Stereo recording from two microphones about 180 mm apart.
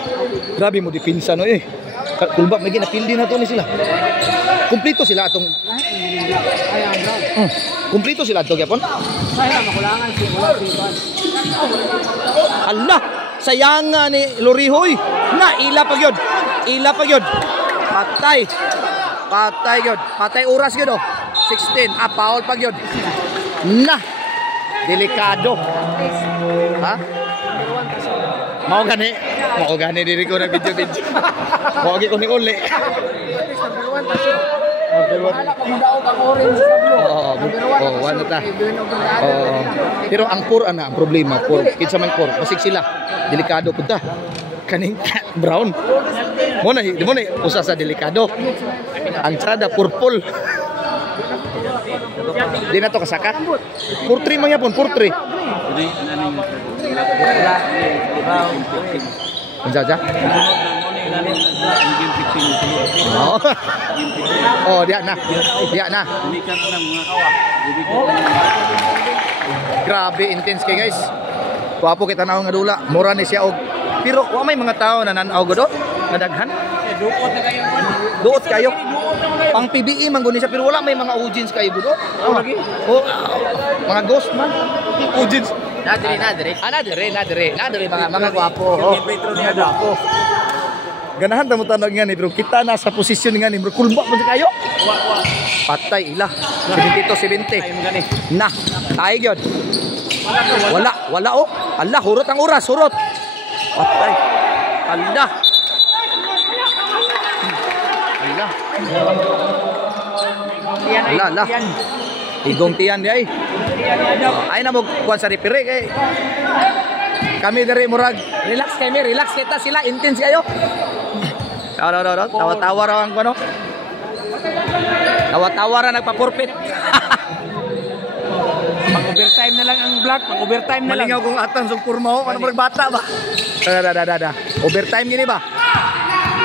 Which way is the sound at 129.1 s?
15° right (ahead or behind).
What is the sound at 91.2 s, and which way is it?
Speech, 5° right (ahead or behind).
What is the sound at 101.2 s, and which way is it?
Speech, 10° right (ahead or behind).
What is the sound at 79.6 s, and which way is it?
A man's voice, 30° right (ahead or behind).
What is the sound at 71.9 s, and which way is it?
A man's voice, 15° right (ahead or behind).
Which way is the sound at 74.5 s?
5° right (ahead or behind).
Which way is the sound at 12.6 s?
30° right (ahead or behind).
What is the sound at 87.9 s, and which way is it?
A man's voice, 15° right (ahead or behind).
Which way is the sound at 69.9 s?
15° right (ahead or behind).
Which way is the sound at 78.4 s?
15° right (ahead or behind).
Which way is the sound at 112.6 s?
25° right (ahead or behind).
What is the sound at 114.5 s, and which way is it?
Speech, 15° right (ahead or behind).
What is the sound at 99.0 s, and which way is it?
Speech, 15° right (ahead or behind).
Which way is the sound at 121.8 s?
10° left (ahead or behind).